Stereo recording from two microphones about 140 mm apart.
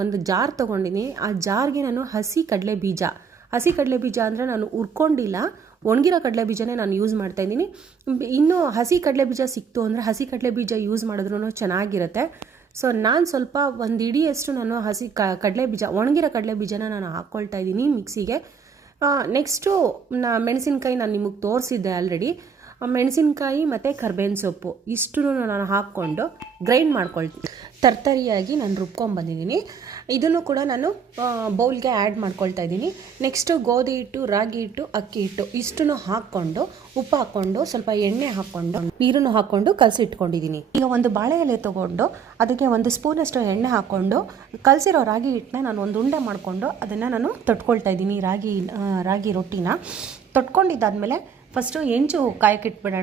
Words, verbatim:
ಒಂದು ಜಾರ್ ತೊಗೊಂಡಿನಿ. ಆ ಜಾರ್ಗೆ ನಾನು ಹಸಿ ಕಡಲೆ ಬೀಜ ಹಸಿ ಕಡಲೆ ಬೀಜ ಅಂದರೆ ನಾನು ಹುರ್ಕೊಂಡಿಲ್ಲ, ಒಣಗಿರೋ ಕಡಲೆ ಬೀಜನೇ ನಾನು ಯೂಸ್ ಮಾಡ್ತಾಯಿದ್ದೀನಿ. ಇನ್ನೂ ಹಸಿ ಕಡಲೆ ಬೀಜ ಸಿಕ್ತು ಅಂದರೆ ಹಸಿ ಕಡಲೆ ಬೀಜ ಯೂಸ್ ಮಾಡಿದ್ರೂ ಚೆನ್ನಾಗಿರುತ್ತೆ. ಸೊ ನಾನು ಸ್ವಲ್ಪ ಒಂದು ಇಡಿಯಷ್ಟು ನಾನು ಹಸಿ ಕಡಲೆ ಬೀಜ ಒಣಗಿರೋ ಕಡಲೆ ಬೀಜನ ನಾನು ಹಾಕ್ಕೊಳ್ತಾ ಇದ್ದೀನಿ ಮಿಕ್ಸಿಗೆ. ನೆಕ್ಸ್ಟು ನಾ ಮೆಣಸಿನ್ಕಾಯಿ ನಾನು ನಿಮಗೆ ತೋರಿಸಿದ್ದೆ ಆಲ್ರೆಡಿ. ಮೆಣಸಿನ್ಕಾಯಿ ಮತ್ತು ಕರ್ಬೇವಿನ ಸೊಪ್ಪು ಇಷ್ಟು ನಾನು ಹಾಕ್ಕೊಂಡು ಗ್ರೈಂಡ್ ಮಾಡ್ಕೊಳ್ತೀನಿ. ತರ್ತರಿಯಾಗಿ ನಾನು ರುಬ್ಕೊಂಡ್ಬಂದಿದ್ದೀನಿ. ಇದನ್ನು ಕೂಡ ನಾನು ಬೌಲ್ಗೆ ಆ್ಯಡ್ ಮಾಡ್ಕೊಳ್ತಾ ಇದ್ದೀನಿ. ನೆಕ್ಸ್ಟು ಗೋಧಿ ಹಿಟ್ಟು, ರಾಗಿ ಹಿಟ್ಟು, ಅಕ್ಕಿ ಹಿಟ್ಟು ಇಷ್ಟನ್ನು ಹಾಕ್ಕೊಂಡು ಉಪ್ಪು ಹಾಕ್ಕೊಂಡು ಸ್ವಲ್ಪ ಎಣ್ಣೆ ಹಾಕ್ಕೊಂಡು ನೀರನ್ನು ಹಾಕ್ಕೊಂಡು ಕಲಸಿಟ್ಕೊಂಡಿದ್ದೀನಿ. ಈಗ ಒಂದು ಬಾಳೆ ಎಲೆ ತೊಗೊಂಡು ಅದಕ್ಕೆ ಒಂದು ಸ್ಪೂನಷ್ಟು ಎಣ್ಣೆ ಹಾಕ್ಕೊಂಡು ಕಲಸಿರೋ ರಾಗಿ ಹಿಟ್ಟನ್ನ ನಾನು ಒಂದು ಉಂಡೆ ಮಾಡಿಕೊಂಡು ಅದನ್ನು ನಾನು ತೊಟ್ಕೊಳ್ತಾ ಇದ್ದೀನಿ. ರಾಗಿ ರಾಗಿ ರೊಟ್ಟಿನ ತೊಟ್ಕೊಂಡಿದ್ದಾದಮೇಲೆ ಫಸ್ಟು ಹೆಂಚು ಕಾಯಕ್ಕಿಟ್ಬಿಡೋಣ.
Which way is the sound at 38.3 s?
15° right (ahead or behind).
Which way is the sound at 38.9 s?
35° right (ahead or behind).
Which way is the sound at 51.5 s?
5° right (ahead or behind).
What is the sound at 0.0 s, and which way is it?
A woman's voice, 25° right (ahead or behind).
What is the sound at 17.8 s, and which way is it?
Speech, 20° right (ahead or behind).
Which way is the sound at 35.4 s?
20° right (ahead or behind).